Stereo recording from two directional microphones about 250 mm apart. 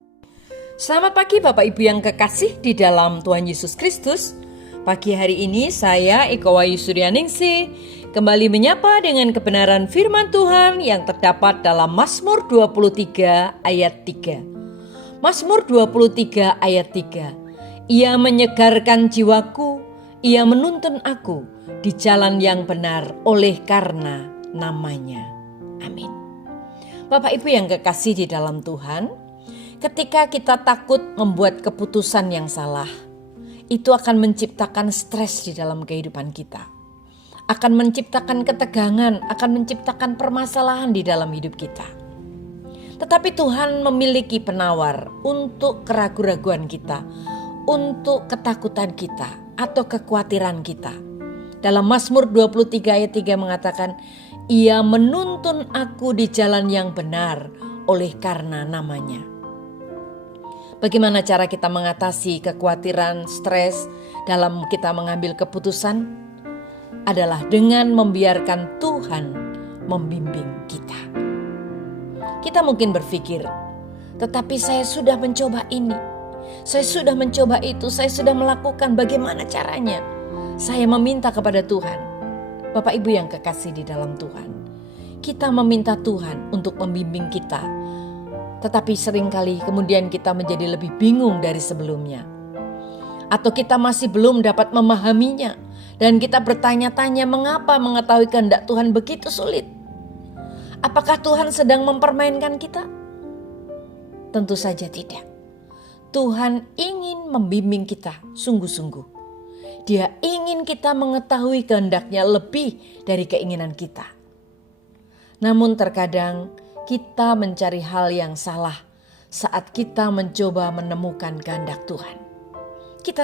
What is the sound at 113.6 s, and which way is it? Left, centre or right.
A woman's voice, centre.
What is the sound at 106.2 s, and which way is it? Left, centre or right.
A woman's voice, left.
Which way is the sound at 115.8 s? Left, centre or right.
Centre.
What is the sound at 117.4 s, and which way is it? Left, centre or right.
A woman's voice, centre.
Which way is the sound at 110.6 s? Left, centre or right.
Left.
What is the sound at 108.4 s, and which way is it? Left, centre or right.
A woman's voice, centre.